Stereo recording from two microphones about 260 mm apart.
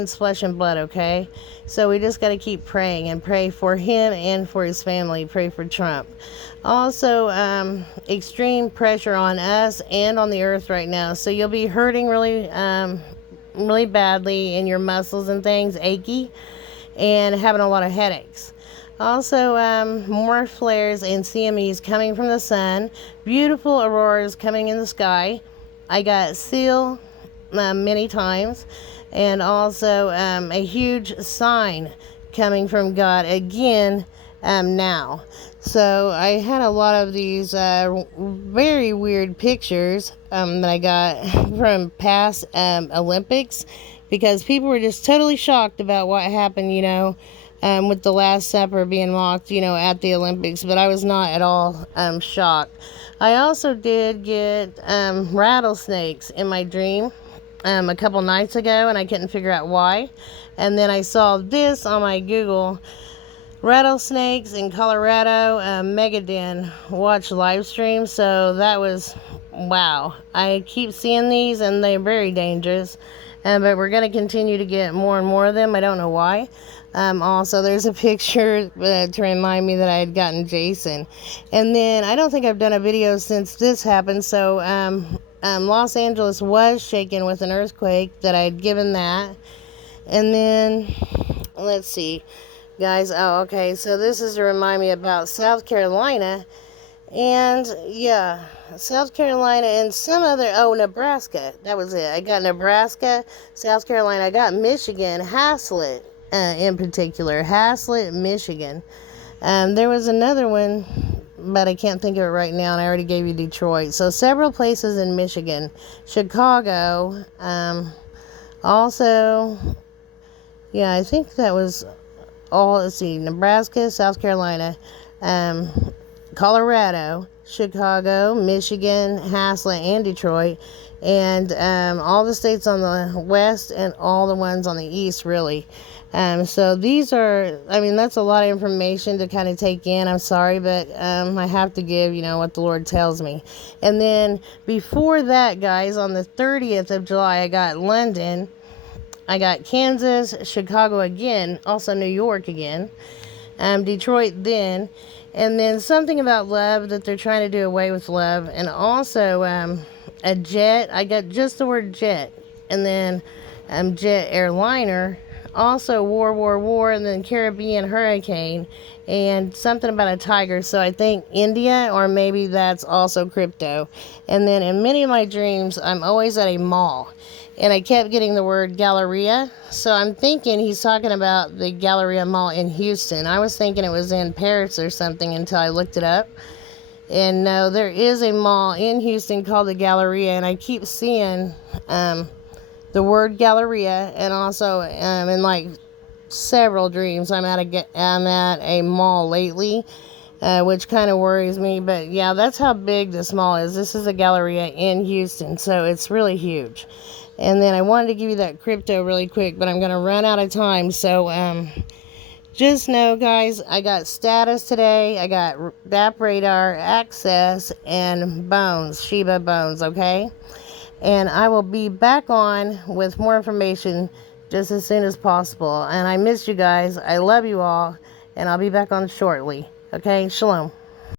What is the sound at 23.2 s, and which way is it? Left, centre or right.
Speech, centre.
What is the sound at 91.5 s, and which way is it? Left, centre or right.
Speech, left.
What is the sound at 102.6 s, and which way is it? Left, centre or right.
A woman's voice, left.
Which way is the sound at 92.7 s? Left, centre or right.
Left.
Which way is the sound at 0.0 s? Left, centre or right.
Left.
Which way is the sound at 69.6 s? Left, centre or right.
Left.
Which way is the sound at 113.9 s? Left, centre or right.
Centre.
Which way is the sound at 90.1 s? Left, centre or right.
Left.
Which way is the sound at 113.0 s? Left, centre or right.
Left.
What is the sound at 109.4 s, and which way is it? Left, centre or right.
Speech, left.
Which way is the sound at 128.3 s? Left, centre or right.
Left.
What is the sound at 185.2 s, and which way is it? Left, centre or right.
Speech, left.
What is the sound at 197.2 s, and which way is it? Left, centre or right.
Speech, left.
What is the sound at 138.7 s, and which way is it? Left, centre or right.
Speech, left.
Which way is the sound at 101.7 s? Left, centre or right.
Centre.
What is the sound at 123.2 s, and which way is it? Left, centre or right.
Speech, left.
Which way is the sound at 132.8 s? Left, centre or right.
Left.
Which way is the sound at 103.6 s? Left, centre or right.
Centre.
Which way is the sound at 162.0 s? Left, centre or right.
Centre.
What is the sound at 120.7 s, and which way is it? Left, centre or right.
Speech, left.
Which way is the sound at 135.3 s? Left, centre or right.
Left.